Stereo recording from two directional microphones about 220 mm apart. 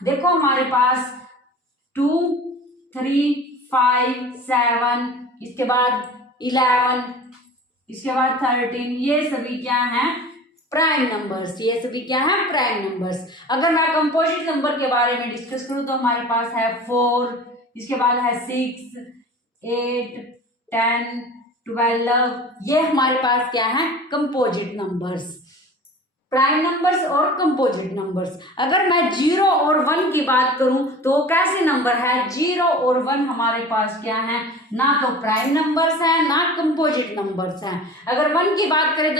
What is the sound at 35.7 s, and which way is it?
A woman's voice, 15° left (ahead or behind).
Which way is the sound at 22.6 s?
15° left (ahead or behind).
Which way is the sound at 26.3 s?
15° left (ahead or behind).